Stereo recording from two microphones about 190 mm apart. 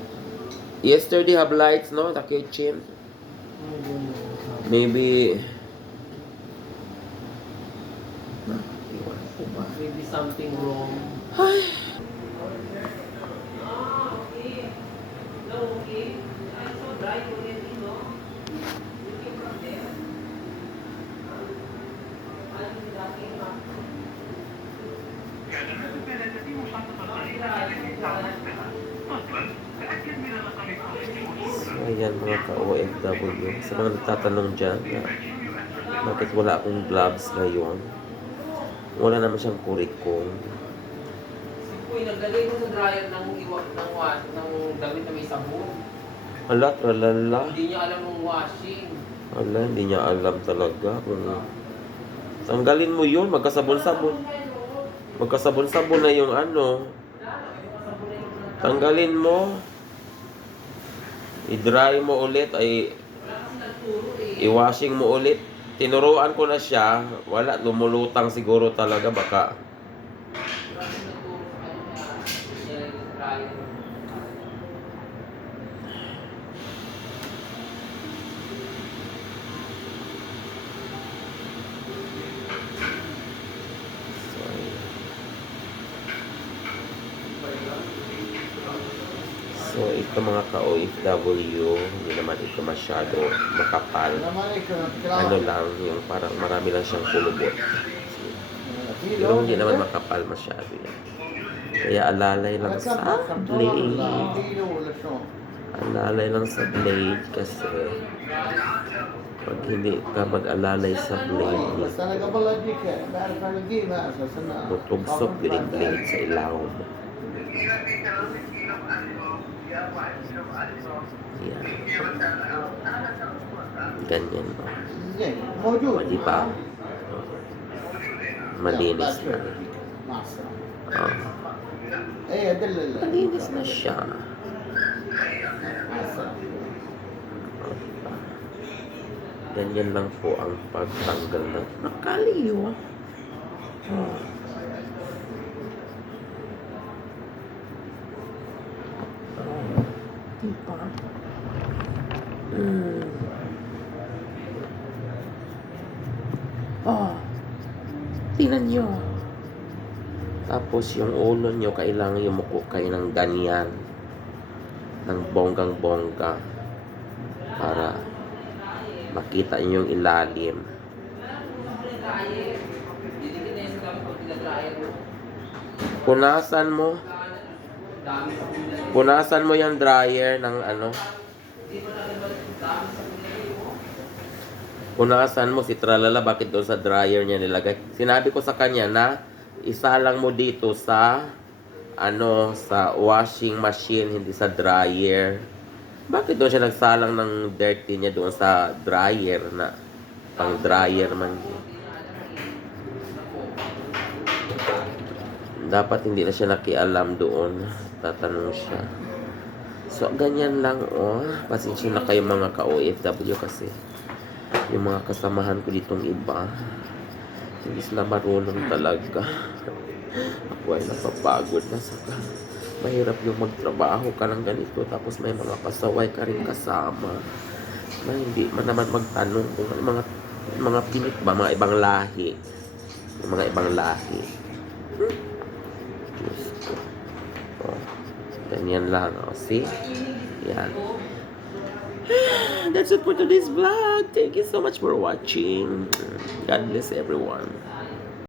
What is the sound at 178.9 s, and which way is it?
Speech, 20° right (ahead or behind).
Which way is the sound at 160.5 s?
20° right (ahead or behind).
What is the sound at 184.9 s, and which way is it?
Speech, 20° right (ahead or behind).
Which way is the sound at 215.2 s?
20° right (ahead or behind).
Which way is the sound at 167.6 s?
20° right (ahead or behind).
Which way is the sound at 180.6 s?
20° right (ahead or behind).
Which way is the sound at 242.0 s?
25° right (ahead or behind).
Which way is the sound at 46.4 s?
20° right (ahead or behind).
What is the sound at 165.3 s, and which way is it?
Speech, 20° right (ahead or behind).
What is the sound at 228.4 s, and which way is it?
Speech, 20° right (ahead or behind).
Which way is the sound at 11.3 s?
25° right (ahead or behind).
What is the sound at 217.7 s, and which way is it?
Speech, 20° right (ahead or behind).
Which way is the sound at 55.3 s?
15° right (ahead or behind).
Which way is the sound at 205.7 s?
20° right (ahead or behind).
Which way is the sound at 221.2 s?
20° right (ahead or behind).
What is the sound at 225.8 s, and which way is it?
Speech, 20° right (ahead or behind).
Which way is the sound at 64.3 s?
20° right (ahead or behind).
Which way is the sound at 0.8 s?
20° right (ahead or behind).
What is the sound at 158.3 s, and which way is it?
Speech, 20° right (ahead or behind).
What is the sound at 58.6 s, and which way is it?
Speech, 20° right (ahead or behind).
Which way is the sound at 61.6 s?
20° right (ahead or behind).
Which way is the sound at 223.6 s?
20° right (ahead or behind).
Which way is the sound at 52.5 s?
20° right (ahead or behind).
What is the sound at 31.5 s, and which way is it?
Speech, 15° right (ahead or behind).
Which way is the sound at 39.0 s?
20° right (ahead or behind).